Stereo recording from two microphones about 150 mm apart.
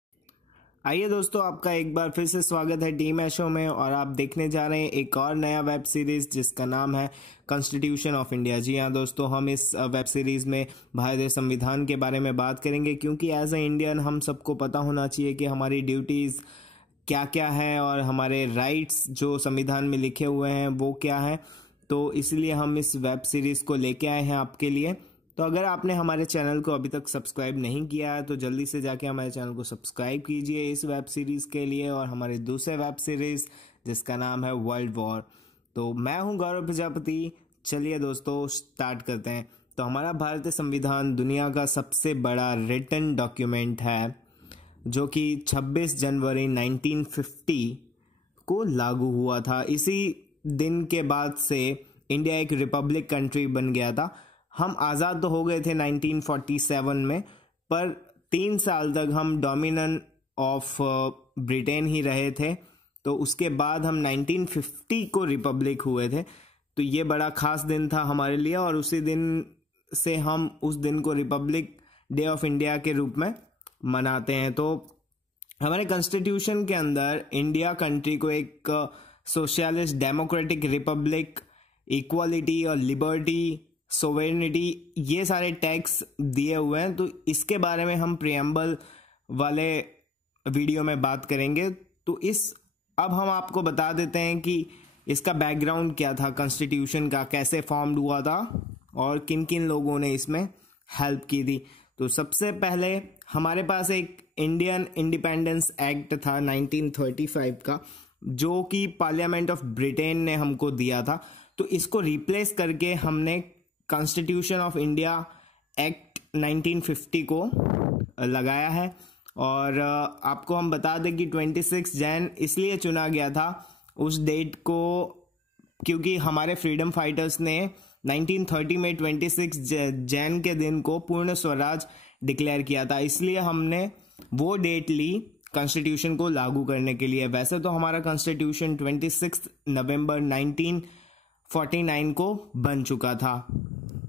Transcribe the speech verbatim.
आइए दोस्तों, आपका एक बार फिर से स्वागत है टीम शो में और आप देखने जा रहे हैं एक और नया वेब सीरीज जिसका नाम है कॉन्स्टिट्यूशन ऑफ इंडिया। जी हाँ दोस्तों, हम इस वेब सीरीज़ में भारतीय संविधान के बारे में बात करेंगे क्योंकि एज ए इंडियन हम सबको पता होना चाहिए कि हमारी ड्यूटीज़ क्या क्या है और हमारे राइट्स जो संविधान में लिखे हुए हैं वो क्या है। तो इसलिए हम इस वेब सीरीज़ को लेके आए हैं आपके लिए। तो अगर आपने हमारे चैनल को अभी तक सब्सक्राइब नहीं किया है तो जल्दी से जाके हमारे चैनल को सब्सक्राइब कीजिए इस वेब सीरीज़ के लिए और हमारे दूसरे वेब सीरीज़ जिसका नाम है वर्ल्ड वॉर। तो मैं हूं गौरव प्रजापति। चलिए दोस्तों स्टार्ट करते हैं। तो हमारा भारतीय संविधान दुनिया का सबसे बड़ा रिटन डॉक्यूमेंट है जो कि छब्बीस जनवरी नाइनटीन फिफ्टी को लागू हुआ था। इसी दिन के बाद से इंडिया एक रिपब्लिक कंट्री बन गया था। हम आज़ाद तो हो गए थे नाइनटीन फोर्टी सेवन में, पर तीन साल तक हम डोमिनेंट ऑफ ब्रिटेन ही रहे थे। तो उसके बाद हम नाइनटीन फिफ्टी को रिपब्लिक हुए थे। तो ये बड़ा खास दिन था हमारे लिए और उसी दिन से हम उस दिन को रिपब्लिक डे ऑफ इंडिया के रूप में मनाते हैं। तो हमारे कॉन्स्टिट्यूशन के अंदर इंडिया कंट्री को एक सोशलिस्ट डेमोक्रेटिक रिपब्लिक, इक्वालिटी और लिबर्टी, सोवेरेनिटी, ये सारे टैग्स दिए हुए हैं। तो इसके बारे में हम प्रियम्बल वाले वीडियो में बात करेंगे। तो इस अब हम आपको बता देते हैं कि इसका बैकग्राउंड क्या था, कॉन्स्टिट्यूशन का कैसे फॉर्म्ड हुआ था और किन किन लोगों ने इसमें हेल्प की थी। तो सबसे पहले हमारे पास एक इंडियन इंडिपेंडेंस एक्ट था नाइनटीन थर्टी फाइव का, जो कि पार्लियामेंट ऑफ ब्रिटेन ने हमको दिया था। तो इसको रिप्लेस करके हमने constitution of India act nineteen fifty को लगाया है। और आपको हम बता दें कि छब्बीस जैन इसलिए चुना गया था उस डेट को क्योंकि हमारे फ्रीडम फाइटर्स ने नाइनटीन थर्टी में छब्बीस जैन के दिन को पूर्ण स्वराज डिक्लेयर किया था, इसलिए हमने वो डेट ली कॉन्स्टिट्यूशन को लागू करने के लिए। वैसे तो हमारा कॉन्स्टिट्यूशन छब्बीस नवंबर नाइनटीन फोर्टी नाइन को बन चुका था।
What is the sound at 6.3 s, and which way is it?
Speech, 35° left (ahead or behind).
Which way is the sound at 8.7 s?
55° left (ahead or behind).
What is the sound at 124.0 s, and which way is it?
Speech, 45° left (ahead or behind).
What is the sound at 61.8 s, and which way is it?
Speech, 35° left (ahead or behind).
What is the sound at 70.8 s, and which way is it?
Speech, 40° left (ahead or behind).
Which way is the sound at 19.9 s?
45° left (ahead or behind).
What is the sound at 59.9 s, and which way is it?
Mantra, 30° left (ahead or behind).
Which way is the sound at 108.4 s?
40° left (ahead or behind).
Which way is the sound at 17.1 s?
50° left (ahead or behind).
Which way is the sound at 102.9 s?
40° left (ahead or behind).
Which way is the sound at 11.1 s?
35° left (ahead or behind).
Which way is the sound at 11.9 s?
55° left (ahead or behind).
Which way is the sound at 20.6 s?
35° left (ahead or behind).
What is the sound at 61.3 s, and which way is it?
A man's voice, 40° left (ahead or behind).